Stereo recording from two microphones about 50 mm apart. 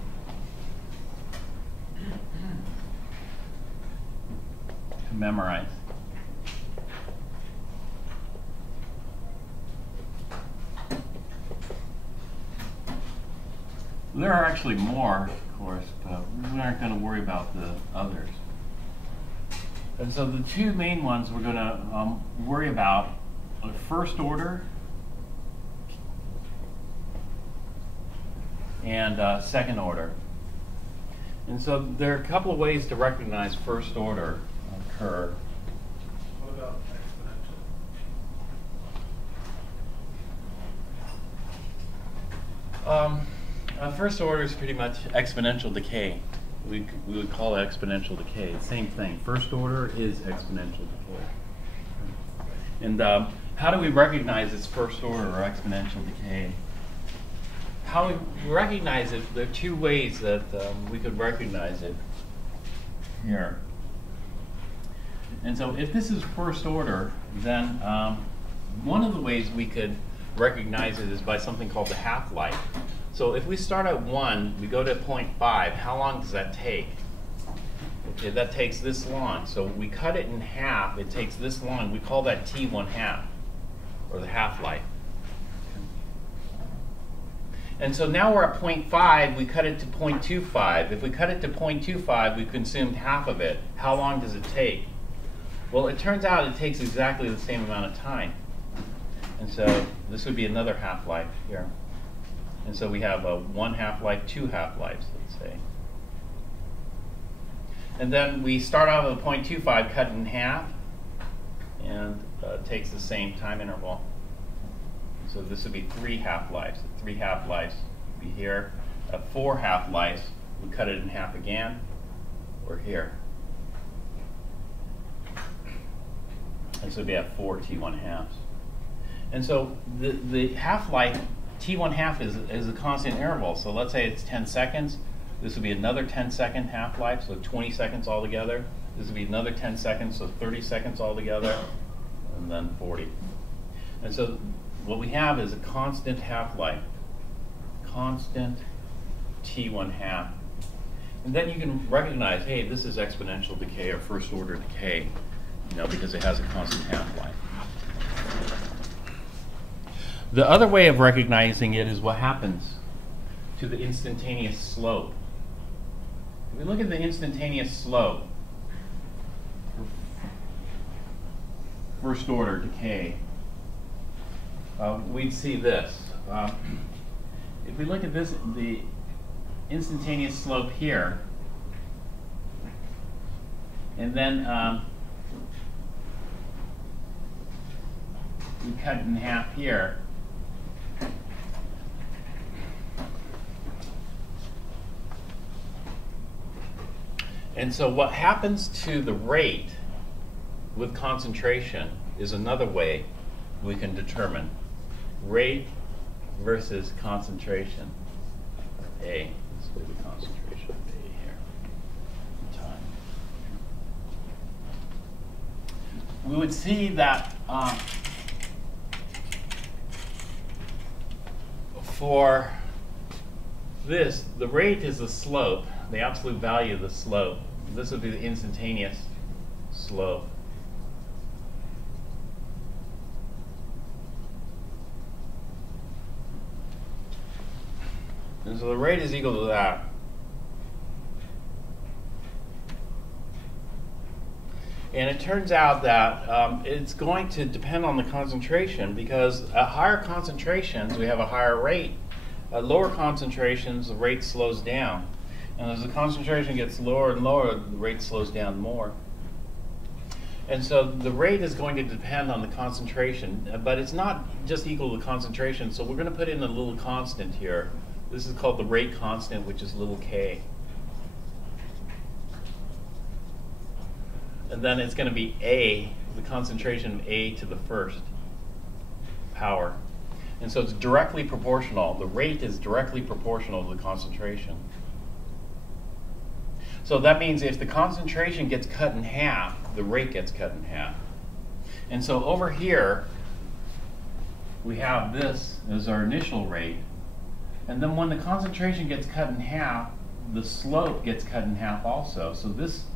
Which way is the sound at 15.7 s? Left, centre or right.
Right.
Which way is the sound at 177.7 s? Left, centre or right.
Centre.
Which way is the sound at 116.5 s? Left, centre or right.
Left.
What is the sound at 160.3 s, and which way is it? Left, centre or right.
Speech, right.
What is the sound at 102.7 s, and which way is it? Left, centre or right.
Speech, centre.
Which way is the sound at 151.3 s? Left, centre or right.
Left.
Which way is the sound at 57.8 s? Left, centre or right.
Centre.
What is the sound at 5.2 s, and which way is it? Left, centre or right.
Speech, centre.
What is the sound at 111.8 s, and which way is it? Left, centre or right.
Speech, centre.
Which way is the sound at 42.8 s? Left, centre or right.
Centre.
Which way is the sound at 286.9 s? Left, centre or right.
Centre.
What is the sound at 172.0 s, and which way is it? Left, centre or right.
Speech, centre.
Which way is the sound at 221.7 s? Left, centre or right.
Centre.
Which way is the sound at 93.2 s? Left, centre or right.
Centre.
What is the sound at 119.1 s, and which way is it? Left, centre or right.
Speech, left.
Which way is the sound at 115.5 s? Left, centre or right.
Left.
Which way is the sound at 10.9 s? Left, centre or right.
Right.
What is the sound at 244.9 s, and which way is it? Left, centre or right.
A man's voice, centre.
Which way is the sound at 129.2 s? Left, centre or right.
Left.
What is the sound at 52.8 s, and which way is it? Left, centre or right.
Speech, right.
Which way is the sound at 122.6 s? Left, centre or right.
Left.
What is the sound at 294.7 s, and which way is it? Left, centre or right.
Speech, right.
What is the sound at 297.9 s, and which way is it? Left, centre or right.
Speech, right.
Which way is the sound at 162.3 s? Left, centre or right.
Centre.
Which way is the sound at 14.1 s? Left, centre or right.
Right.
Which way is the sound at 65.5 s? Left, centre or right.
Centre.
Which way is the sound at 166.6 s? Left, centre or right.
Centre.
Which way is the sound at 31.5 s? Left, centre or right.
Right.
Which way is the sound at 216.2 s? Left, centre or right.
Centre.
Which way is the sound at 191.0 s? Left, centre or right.
Right.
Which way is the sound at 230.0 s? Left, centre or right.
Centre.